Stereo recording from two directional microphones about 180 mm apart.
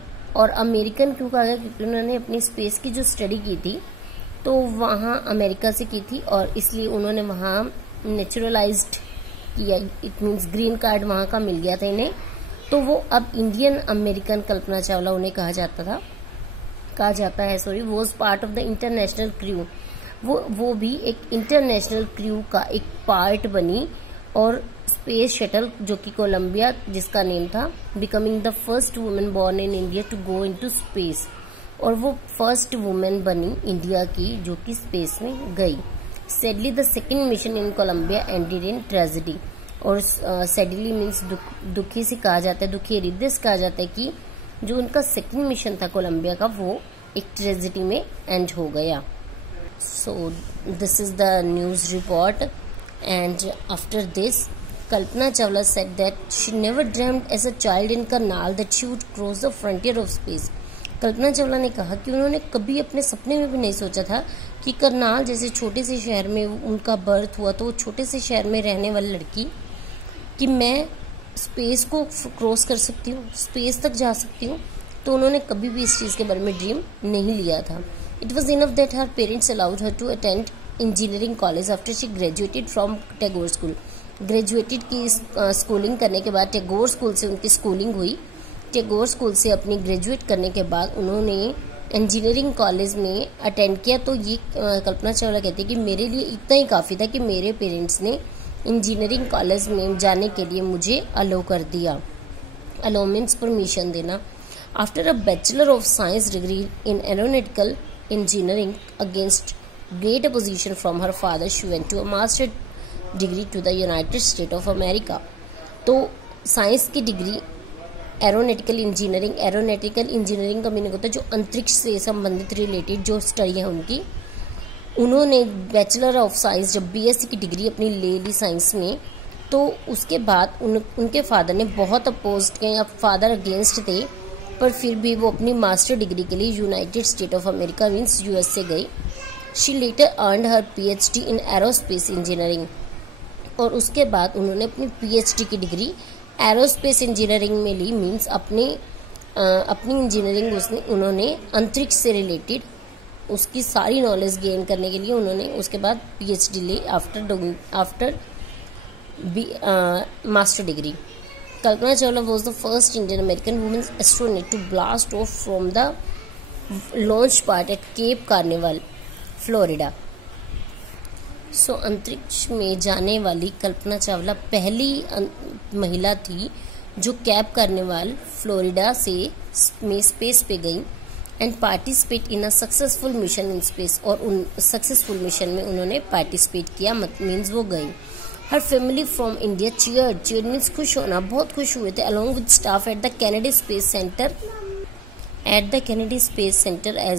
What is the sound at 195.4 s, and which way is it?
A woman's voice, 15° right (ahead or behind).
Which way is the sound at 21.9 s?
15° right (ahead or behind).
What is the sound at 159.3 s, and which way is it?
A woman's voice, 25° right (ahead or behind).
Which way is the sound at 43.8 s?
15° right (ahead or behind).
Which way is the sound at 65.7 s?
15° right (ahead or behind).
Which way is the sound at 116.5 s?
20° right (ahead or behind).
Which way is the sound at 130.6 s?
10° right (ahead or behind).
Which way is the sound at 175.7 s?
20° right (ahead or behind).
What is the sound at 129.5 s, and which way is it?
A woman's voice, 20° right (ahead or behind).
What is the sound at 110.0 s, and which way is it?
A woman's voice, 20° right (ahead or behind).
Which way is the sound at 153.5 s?
20° right (ahead or behind).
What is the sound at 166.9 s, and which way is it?
A woman's voice, 15° right (ahead or behind).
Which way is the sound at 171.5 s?
20° right (ahead or behind).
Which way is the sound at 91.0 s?
10° right (ahead or behind).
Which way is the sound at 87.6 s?
20° right (ahead or behind).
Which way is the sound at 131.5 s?
20° right (ahead or behind).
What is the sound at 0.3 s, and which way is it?
A woman's voice, 15° right (ahead or behind).